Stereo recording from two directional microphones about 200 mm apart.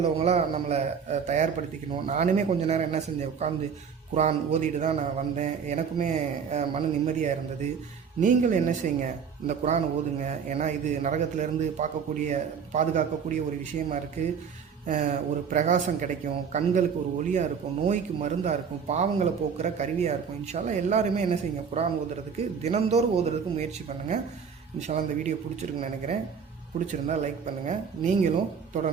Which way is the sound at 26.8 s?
35° right (ahead or behind).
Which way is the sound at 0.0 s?
30° right (ahead or behind).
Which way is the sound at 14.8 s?
40° right (ahead or behind).